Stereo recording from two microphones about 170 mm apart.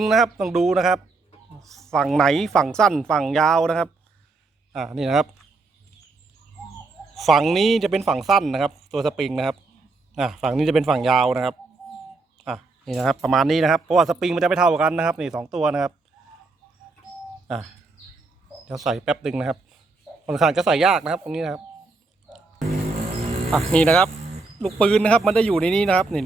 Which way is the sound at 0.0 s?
Centre (ahead or behind).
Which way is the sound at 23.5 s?
5° left (ahead or behind).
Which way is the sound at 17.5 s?
Centre (ahead or behind).